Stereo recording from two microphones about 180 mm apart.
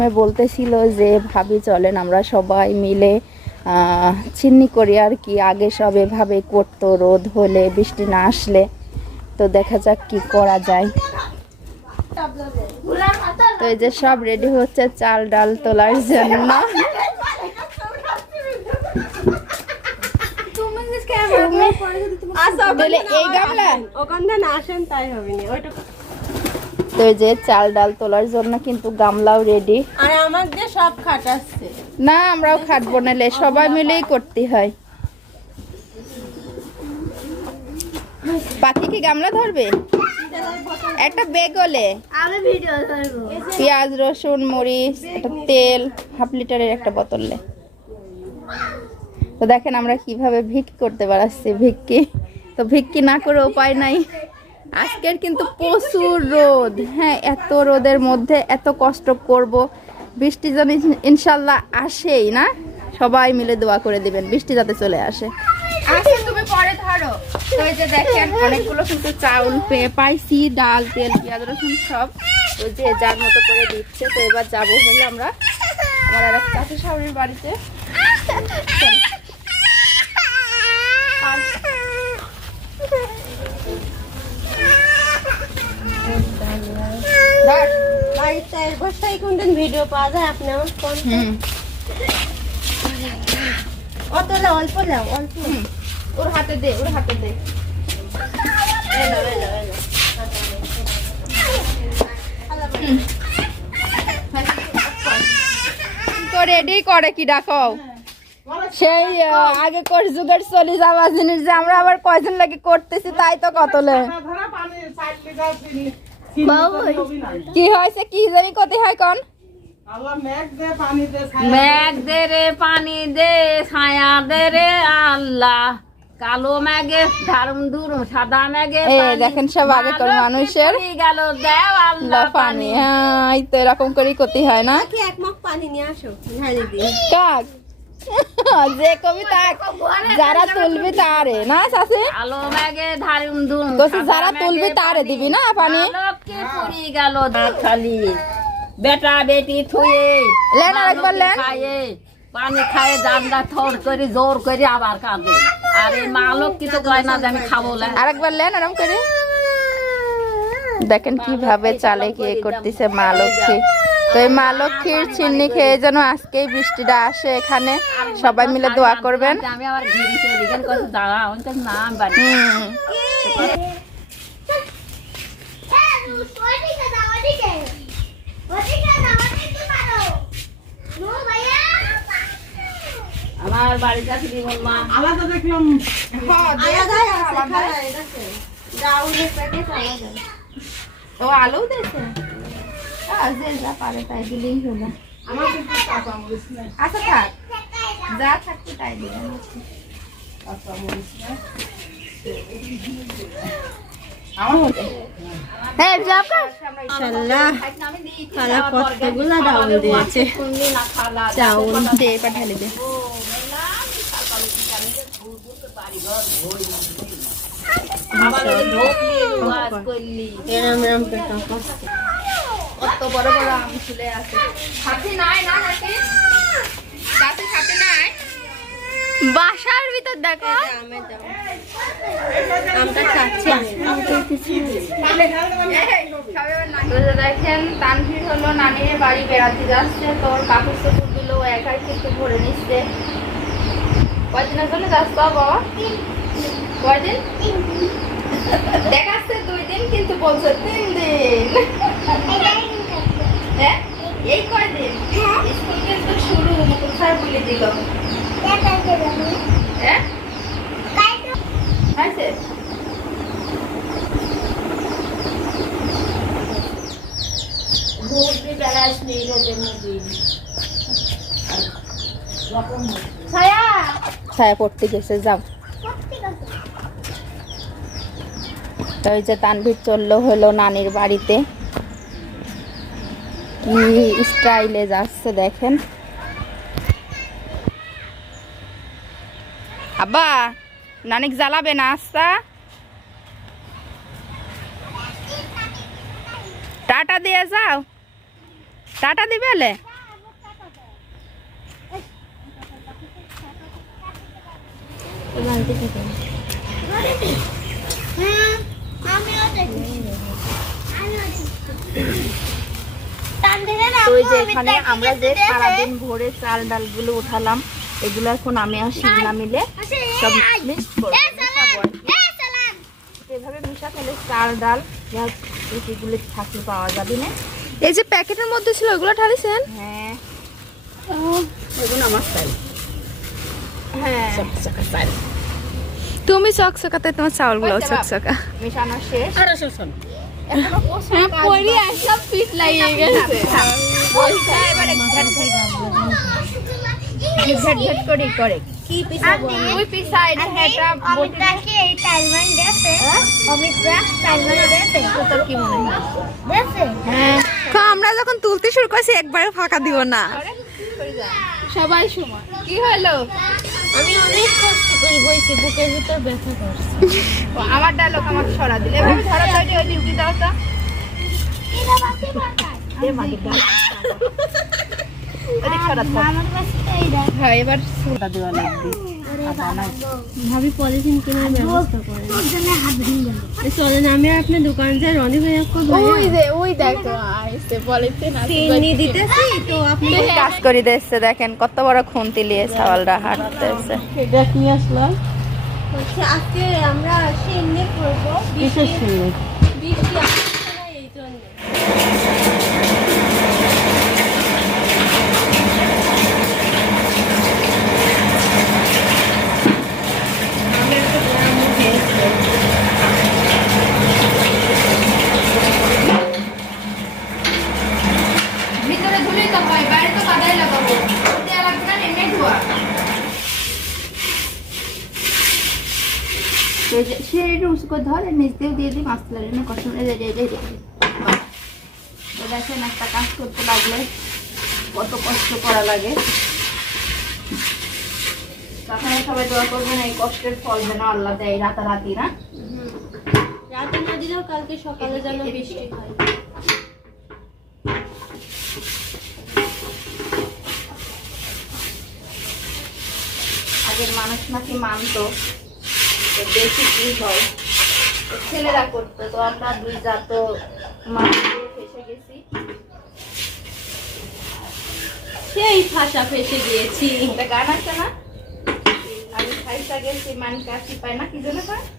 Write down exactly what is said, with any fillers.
বলতেছিল যে ভাবি চলেন আমরা সবাই মিলে চিন্নি করি আর কি। আগে সব এভাবে করতো, রোদ হলে বৃষ্টি না আসলে। তো দেখা যাক কি করা যায়। তো এই যে সব রেডি হচ্ছে চাল ডাল তোলার জন্য। তো এই যে চাল ডাল তোলার জন্য কিন্তু গামলাও রেডি। আর আমাদের সব খাটাচ্ছে না, আমরাও খাটবো নালে সবাই মিলেই করতে হয়। পাখি কি গামলা ধরবে? একটা বেগলে আমি ভিডিও ধরবো। পেঁয়াজ রসুন মরিচ তেল হাফ লিটারের একটা বোতলে। তো দেখেন আমরা কিভাবে ভিক্ষি করতে পারছি। ভিক্ষি তো ভিক্ষি না করে উপায় নাই। আজকের কিন্তু প্রচুর রোদ। হ্যাঁ, এত রোদের মধ্যে এত কষ্ট করব। বৃষ্টি যেন ইনশাল্লাহ আসেই না, সবাই মিলে দোয়া করে দিবেন বৃষ্টি যাতে চলে আসে। আচ্ছা তুমি পরে ধরো। তো এই যে দেখেন অনেকগুলো কিন্তু চাউল পেয়ে পাইছি, ডাল তেল পেঁয়াজ রসুন সব ওই যে যার মতো করে দিচ্ছে। তো এবার যাবো হলো আমরা আমার আর এক চাচি শাশুড়ির বাড়িতে। ভিডিও পাওয়া যায় আপনি আমার ফোন অত অল্প নাও, অল্প ওর হাতে দে, ওর হাতে দে। তো রেডি করে কি ডাকো সেই আগে কোর যুগের চলে যাওয়া জিনিস যে আমরা আবার কয়জন লাগে করতেছি তাই তো কতলে কি হয়েছে কি জানি কত হয় কোন মেঘ দে রে পানি দে ছায়া দে রে আল্লাহ কালো মেঘে ধারুম দুরুম সাদা মেঘে। এই দেখেন সব আগেকার মানুষের গেল দেও আল্লাহ পানি। হ্যাঁ এই তো এরকম করেই ক্ষতি হয় না। কি এক মগ পানি নিয়ে আসো ঢালি দি কাক যে কবিতা যারা তুলবি তারে না চাচি কালো মেঘে ধারুম দুরুম কইছে যারা তুলবি তারে দিবি না পানি। লোকে পুরি গেল খালি বেটা বেটি থুয়ে লেন আরেকবার লেন খায়ে পানি খায় জানলা থর করে জোর করে আবার কাঁদে। আর এই মা লোক কি তো কয় না যে আমি খাবো লেন আরেকবার লেন আরাম করে। দেখেন কিভাবে চালে কি করতেছে মা লক্ষ্মী। তো এই মা লক্ষ্মীর চিন্নি খেয়ে যেন আজকেই বৃষ্টিটা আসে এখানে, সবাই মিলে দোয়া করবেন। আমি আবার ঘিরি চলে লিখেন কত দাঁড়া ওইটা নাম বাড়ি আমার বাড়ির কাছে জীবন মা আলাদা দেখলাম। ও আলু দিয়েছে যে যা পারে তাই দিলেই হলো। আচ্ছা থাক যা থাকছে তাই দিলেন। কতগুলা ডাউল দিয়েছে চাউল দিয়ে পাঠালে দে। কত বড় বড় আম চলে আছে। ছাতি নাই না নাকি ছাতি ছাতি নাই বাসার ভিতর দেখো আমটা খাচ্ছে। দেখেন তানভীর হলো নানির বাড়ি বেড়াতে যাচ্ছে, তোর কাপড় চোপড় গুলো একাই কিন্তু ভরে নিচ্ছে। কয়দিনের জন্য যাচ্ছ বাবা? কয়দিন দেখাচ্ছে? দুই দিন, কিন্তু বলছে তিন দিন। হ্যাঁ এই কয়দিন স্কুল কিন্তু শুরু কোথায় বলে দিল। হ্যাঁ আছে মুরগি বেড়াস নেই রোদে মুরগি ছায়া ছায়া পড়তে গেছে। যাও ওই যে তানভীর চললো হলো নানির বাড়িতে, কি স্টাইলে যাচ্ছে দেখেন। আব্বা নানিক জ্বালাবে না আস্তা? টাটা দিয়ে যাও, টাটা দিবে লে। ওই যে এখানে আমরা যে সারাদিন ভোরে চাল ডাল গুলো উঠালাম, এগুলো এখন আমি আর শিবনা মিলে সব মিক্স করবো। এভাবে মিশা খেলে চাল ডাল এগুলো থাকলে পাওয়া যাবে না। এই যে প্যাকেটের মধ্যে ছিল ওগুলো ঢালিছেন? হ্যাঁ ওগুলো আমার চাল। হ্যাঁ চকচকা চাল, তুমি চকচকাতে তোমার চাউলগুলো চকচকা মিশানো শেষ। আর শোন এখনো পোষা পরি সব ফিট লাগিয়ে গেছে। এবারে ঘাট ঘাট ঘাট করে করে কি পিছাবো? ওই পিছাই না এটা বলটাকে এই টাইলমান দেছে। অমিতরা টাইলমান দেছে তোর কি মনে হয়? দেছে হ্যাঁ। তো আমরা যখন তুলতে শুরু করছি একবারে ফাঁকা দিব না, সবাই সময়। কি হলো? আমি অনেক কষ্ট করে বইছি, বুকের ভিতর ব্যথা করছে। আমার ডায়লগ আমাকে সরা দিলে এভাবে ধরা যায়। ওই দিন কি দাও তো এটা বাকি বাকায় দে মাটি দাও ওই সরা দাও আমার কাছে এইটা। হ্যাঁ এবার সোডা দেওয়া লাগবে। আদা না ভাবি পলিথিন কেনার ব্যবস্থা করে তোর জন্য হাত ভেঙে গেল। এই চলেন আমি আপনার দোকান যাই, রনি ভাই আপকো ওই যে ওই দেখো আইছে পলিথিন আছে চিনি দিতেছি তো আপনি কাজ করে দিচ্ছে। দেখেন কত বড় খুন্তি নিয়ে সওয়ালরা হাঁটতেছে। দেখ নিয়ে আসলাম হচ্ছে আজকে আমরা শিন্নি করব। বিশেষ শিন্নি বৃষ্টি আসছে না এই জন্য। ভিতরে ধুলে তো হয়, বাইরে তো কাদাই লাগাবো। দেয়া লাগবে না এমনি ধোয়া। সে একটু উঁচু করে ধরে নিচ দিয়ে দিয়ে দিই মাছ তুলে এনে কষ্ট করে যাই যাই যাই তো দেখেন একটা কাজ করতে লাগলে কত কষ্ট করা লাগে। আপনারা সবাই দোয়া করবেন এই কষ্টের ফল যেন আল্লাহ দেয় রাতারাতি। না রাতে না দিলেও কালকে সকালে যেন বৃষ্টি হয়। আগের মানুষ নাকি মানতো বেশি কি হয় ছেলেরা করতো, তো আমরা দুই জাত মানুষ ফেসে গেছি। সেই ভাষা ফেসে গিয়েছি। গান আছে না? আমি খাইসা গেছি মান কাশি পায় না কি জন্য পায়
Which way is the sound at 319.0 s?
55° left (ahead or behind).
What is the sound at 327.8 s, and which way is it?
Speech, 20° left (ahead or behind).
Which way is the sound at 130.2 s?
25° left (ahead or behind).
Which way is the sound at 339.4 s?
75° left (ahead or behind).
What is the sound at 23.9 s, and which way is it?
A woman's voice, 10° left (ahead or behind).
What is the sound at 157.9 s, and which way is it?
A woman's voice, 25° left (ahead or behind).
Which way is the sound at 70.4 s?
25° right (ahead or behind).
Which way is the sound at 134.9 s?
90° left.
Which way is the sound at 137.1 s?
30° left (ahead or behind).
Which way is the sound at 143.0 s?
5° left (ahead or behind).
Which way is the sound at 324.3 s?
5° left (ahead or behind).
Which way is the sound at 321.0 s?
60° left (ahead or behind).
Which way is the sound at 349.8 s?
10° right (ahead or behind).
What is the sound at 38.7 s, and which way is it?
A woman's voice, 30° left (ahead or behind).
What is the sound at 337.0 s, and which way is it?
A woman's voice, 15° left (ahead or behind).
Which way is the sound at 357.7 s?
15° left (ahead or behind).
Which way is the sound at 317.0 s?
10° left (ahead or behind).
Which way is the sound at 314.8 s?
Centre (ahead or behind).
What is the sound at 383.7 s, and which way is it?
Speech, 45° left (ahead or behind).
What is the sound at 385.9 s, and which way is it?
Speech, 20° right (ahead or behind).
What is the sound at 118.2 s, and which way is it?
Speech, 25° left (ahead or behind).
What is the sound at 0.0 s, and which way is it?
Speech, 20° left (ahead or behind).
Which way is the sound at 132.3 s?
25° left (ahead or behind).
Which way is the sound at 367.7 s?
10° right (ahead or behind).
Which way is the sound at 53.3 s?
50° left (ahead or behind).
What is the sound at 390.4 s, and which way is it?
Speech, 15° left (ahead or behind).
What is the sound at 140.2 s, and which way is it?
A woman's voice, 35° left (ahead or behind).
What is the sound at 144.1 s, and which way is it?
A woman's voice, 30° left (ahead or behind).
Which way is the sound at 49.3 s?
20° left (ahead or behind).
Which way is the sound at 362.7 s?
10° right (ahead or behind).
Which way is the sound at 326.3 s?
5° left (ahead or behind).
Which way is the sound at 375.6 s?
10° right (ahead or behind).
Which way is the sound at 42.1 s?
90° left.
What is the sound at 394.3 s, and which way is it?
Speech, 35° right (ahead or behind).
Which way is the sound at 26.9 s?
20° left (ahead or behind).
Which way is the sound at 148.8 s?
5° left (ahead or behind).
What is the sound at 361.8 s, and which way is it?
A woman's voice, 30° right (ahead or behind).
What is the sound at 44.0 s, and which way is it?
A woman's voice, 25° left (ahead or behind).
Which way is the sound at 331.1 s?
35° right (ahead or behind).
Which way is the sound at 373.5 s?
30° left (ahead or behind).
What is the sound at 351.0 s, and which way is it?
A child's voice, 5° left (ahead or behind).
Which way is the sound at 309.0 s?
70° left (ahead or behind).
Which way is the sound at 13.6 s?
25° left (ahead or behind).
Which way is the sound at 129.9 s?
10° left (ahead or behind).